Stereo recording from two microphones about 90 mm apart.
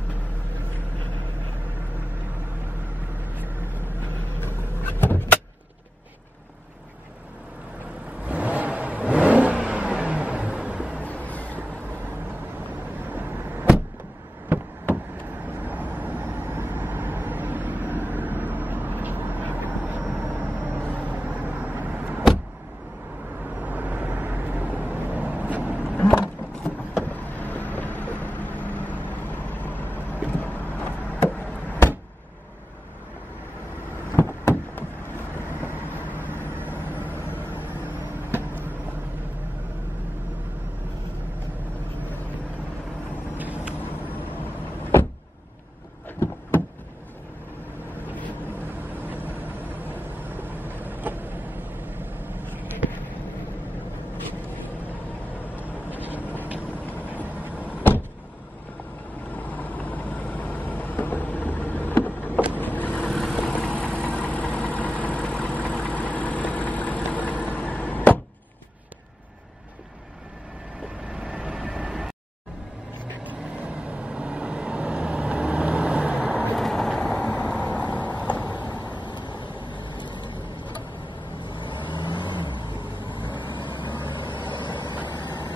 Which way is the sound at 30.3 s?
20° left (ahead or behind).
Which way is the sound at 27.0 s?
20° left (ahead or behind).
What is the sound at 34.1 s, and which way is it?
Vehicle, 25° left (ahead or behind).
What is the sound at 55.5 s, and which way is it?
Vehicle, 20° right (ahead or behind).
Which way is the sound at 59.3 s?
20° left (ahead or behind).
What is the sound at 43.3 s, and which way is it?
Vehicle, 15° right (ahead or behind).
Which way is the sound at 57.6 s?
20° left (ahead or behind).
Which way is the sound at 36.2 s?
20° right (ahead or behind).